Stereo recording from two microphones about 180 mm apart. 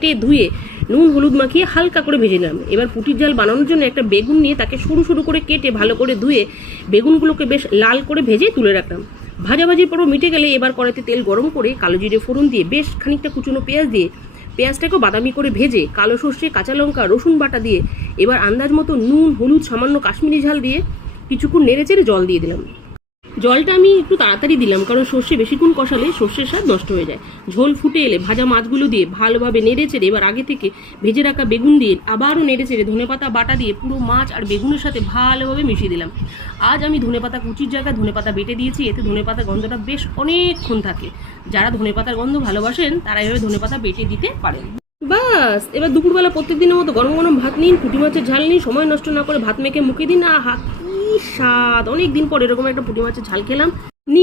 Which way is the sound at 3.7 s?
50° right (ahead or behind).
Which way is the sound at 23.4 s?
35° left (ahead or behind).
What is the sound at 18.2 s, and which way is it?
Speech, 15° left (ahead or behind).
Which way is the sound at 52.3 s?
25° left (ahead or behind).